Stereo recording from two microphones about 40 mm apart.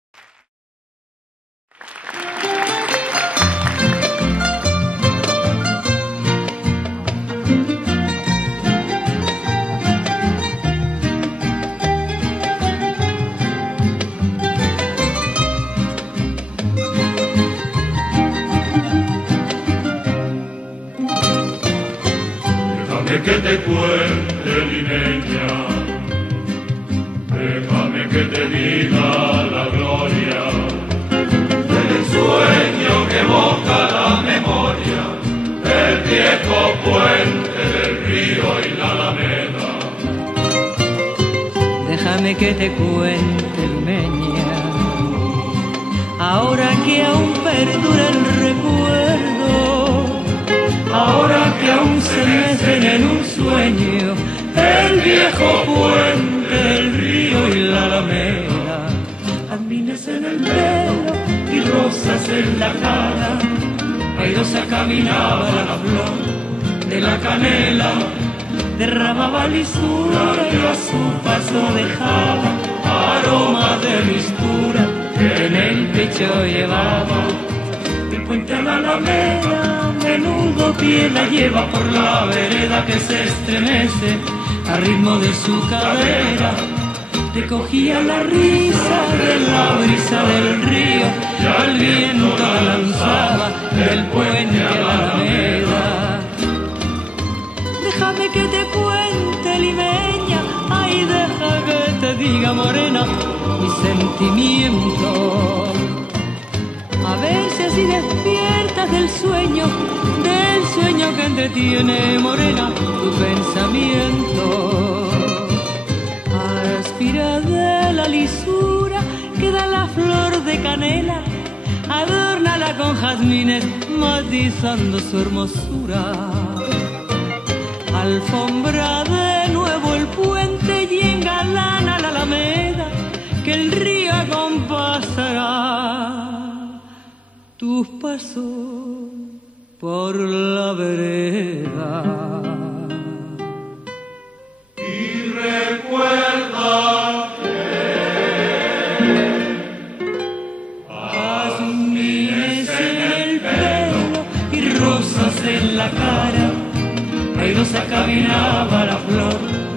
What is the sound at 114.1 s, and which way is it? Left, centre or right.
Music, right.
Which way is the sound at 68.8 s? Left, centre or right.
Right.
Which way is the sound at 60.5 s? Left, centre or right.
Right.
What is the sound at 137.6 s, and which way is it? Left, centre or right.
Music, right.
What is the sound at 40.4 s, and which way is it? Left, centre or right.
Music, right.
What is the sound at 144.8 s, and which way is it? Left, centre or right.
Mantra, right.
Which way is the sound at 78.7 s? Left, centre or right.
Right.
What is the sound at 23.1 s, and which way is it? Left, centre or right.
Music, right.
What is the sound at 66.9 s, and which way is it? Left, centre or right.
Chant, right.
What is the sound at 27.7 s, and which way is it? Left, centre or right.
Music, right.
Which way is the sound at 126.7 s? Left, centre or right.
Right.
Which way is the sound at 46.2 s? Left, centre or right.
Right.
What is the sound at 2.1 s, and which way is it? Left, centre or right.
Music, right.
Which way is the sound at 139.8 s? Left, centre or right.
Right.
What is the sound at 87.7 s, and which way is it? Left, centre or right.
Music, right.